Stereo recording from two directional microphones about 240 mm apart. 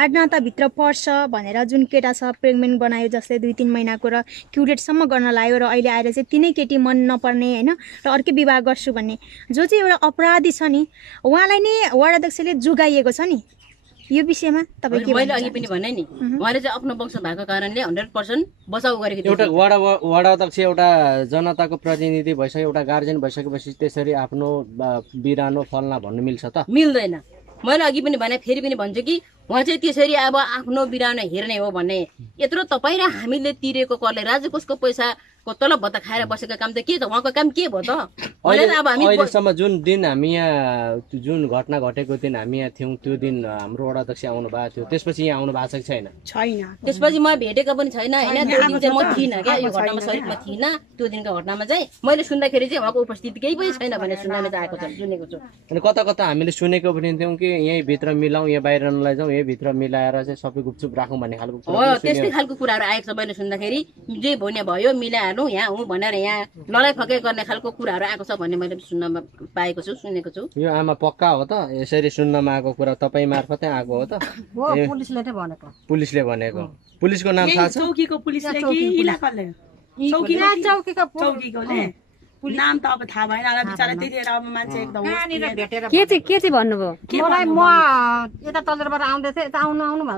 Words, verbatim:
काट्न त भित्र पर्छ भनेर जुन केटा छ प्रेग्नेन्ट बनायो जसले दुई तीन महिनाको र क्युरेटसम्म गर्न लाग्यो र अहिले आएर चाहिँ तिनै केटी मन नपर्ने हैन र अर्कै विवाह गर्छु भन्ने जो चाहिँ एउटा अपराधी छ नि उहाँलाई नै वार्ड अध्यक्षले जुगाइएको छ नि यो विषयमा तपाई के मैले अघि पनि भने नि उहाँले चाहिँ आफ्नो वंश भएको कारणले हन्ड्रेड पर्सेन्ट बचाउ गरेको थियो एउटा वार्ड वार्ड अध्यक्ष एउटा जनताको प्रतिनिधि भइसक्यो एउटा गार्जियन भइसकेपछि त्यसरी आफ्नो बिरानो फल्ना भन्नु मिल्छ त मिल्दैन मैले अघि पनि भने फेरि पनि भन्छु कि उहाँ चाहिँ त्यसरी अब आफ्नो बिरानो हेर्ने हो भन्ने यत्रो तपाई र हामीले तिरेको करले राज्य कोषको पैसाको तलब भत्ता खाएर बसेको काम त के त उहाँको काम के भयो त अहिले अब हामी अहिलेसम्म जुन दिन हामी यहाँ जुन घटना घटेको दिन हामी यहाँ थियौं त्यो दिन हाम्रो वडा अध्यक्ष आउनु भएको थियो त्यसपछि यहाँ आउनु भएको छैन छैन त्यसपछि म भेटेको पनि छैन हैन त्यो दिन चाहिँ म थिइन के यो घटनामा शरीरमा थिइन त्यो दिनको घटनामा चाहिँ मैले सुन्दाखेरि चाहिँ उहाँको उपस्थिति केही पनि छैन भनेर सुन्नमा आएको छ सुनेको छु अनि कता कता हामीले सुनेको पनि थियौं कि यही भित्र मिलाउँ यहाँ बाहिर नलैजाउँ यही भित्र मिलाएर चाहिँ सबै गुपचुप राखौं भन्ने खालको हो त्यस्तै खालको कुराहरु आएको छ मैले सुन्दाखेरि जे भन्ने भयो मिलाइहालौँ यहाँ हुँ भनेर यहाँ लडाई फकाइ गर्ने खालको कुराहरु आएको छ भन्ने मैले सुन्नमा पाएको छु सुनेको छु यो आमा पक्का हो त यसरी सुन्नमा आएको कुरा तपाई मार्फतै आएको हो त हो पुलिसले त भनेको पुलिसले भनेको पुलिसको नाम थाहा छ चौकीको पुलिसले कि इलाकाले चौकीको चौकीको चौकीकोले नाम त अब थाहा भएन होला बिचारा त्यतिखेर अब मान्छे एकदम के चाहिँ के चाहिँ भन्नुभयो मलाई म यता तलबाट आउँदै थिए यता आउनु आउनु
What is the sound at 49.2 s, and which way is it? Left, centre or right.
Speech, right.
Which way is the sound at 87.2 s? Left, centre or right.
Centre.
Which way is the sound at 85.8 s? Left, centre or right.
Centre.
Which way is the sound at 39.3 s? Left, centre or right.
Right.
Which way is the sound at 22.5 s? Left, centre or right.
Right.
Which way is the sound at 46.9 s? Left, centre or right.
Right.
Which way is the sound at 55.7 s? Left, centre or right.
Right.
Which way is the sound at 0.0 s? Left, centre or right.
Right.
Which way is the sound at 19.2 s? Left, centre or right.
Right.